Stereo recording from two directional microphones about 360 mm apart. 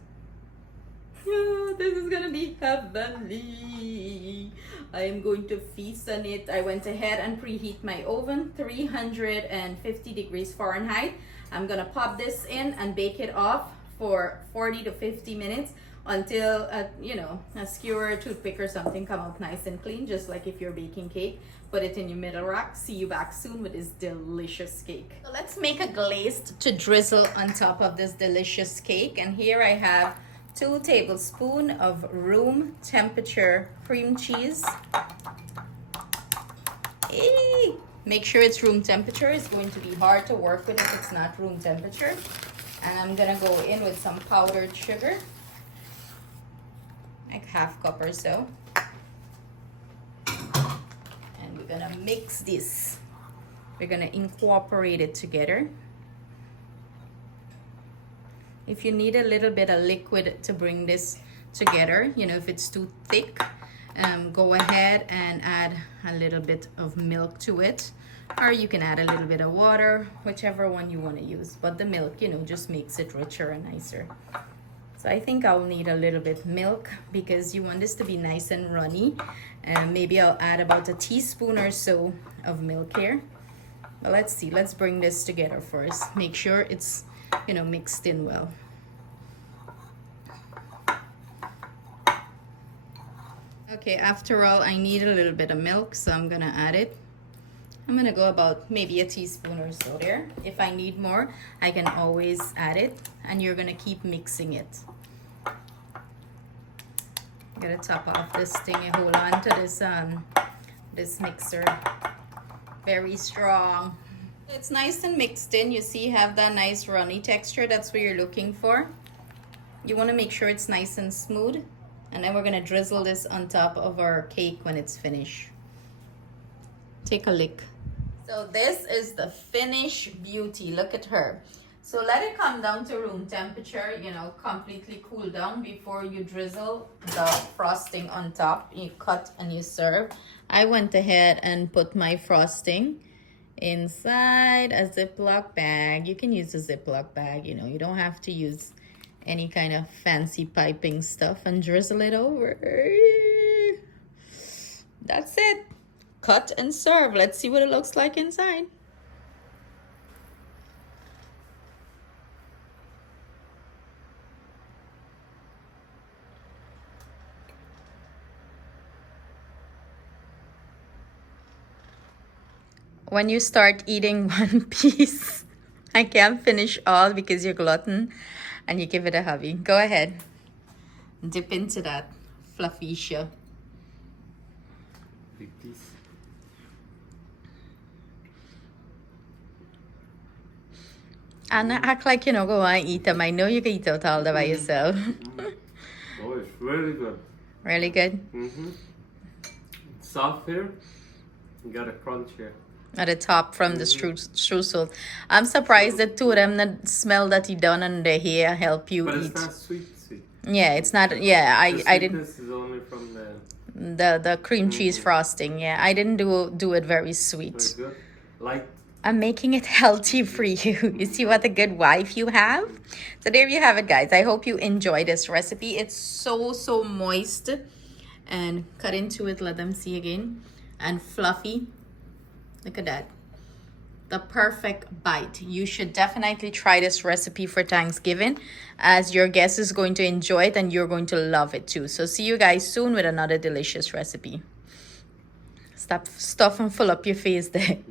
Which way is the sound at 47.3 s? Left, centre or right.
Right.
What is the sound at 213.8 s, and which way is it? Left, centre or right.
A woman's voice, centre.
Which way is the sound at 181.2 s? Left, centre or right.
Centre.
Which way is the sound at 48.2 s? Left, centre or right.
Right.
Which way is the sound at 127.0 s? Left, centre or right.
Centre.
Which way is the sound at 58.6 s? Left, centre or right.
Right.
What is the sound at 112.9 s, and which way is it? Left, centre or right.
A woman's voice, right.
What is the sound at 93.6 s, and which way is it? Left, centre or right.
A woman's voice, right.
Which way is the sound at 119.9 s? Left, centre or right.
Right.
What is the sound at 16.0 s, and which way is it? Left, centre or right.
Speech, centre.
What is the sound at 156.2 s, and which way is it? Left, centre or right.
A woman's voice, centre.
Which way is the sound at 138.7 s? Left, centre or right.
Centre.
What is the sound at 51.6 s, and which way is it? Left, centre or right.
A woman's voice, right.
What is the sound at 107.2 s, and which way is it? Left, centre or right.
Computer keyboard, centre.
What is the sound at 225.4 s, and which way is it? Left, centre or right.
A woman's voice, centre.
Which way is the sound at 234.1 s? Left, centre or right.
Centre.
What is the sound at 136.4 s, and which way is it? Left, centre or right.
Speech, centre.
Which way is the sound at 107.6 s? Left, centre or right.
Right.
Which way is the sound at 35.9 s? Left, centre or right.
Centre.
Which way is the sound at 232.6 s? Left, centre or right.
Centre.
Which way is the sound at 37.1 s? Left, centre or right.
Right.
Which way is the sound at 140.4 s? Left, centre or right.
Centre.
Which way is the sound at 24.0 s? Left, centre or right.
Centre.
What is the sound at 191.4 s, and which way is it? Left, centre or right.
A woman's voice, centre.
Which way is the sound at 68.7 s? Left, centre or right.
Right.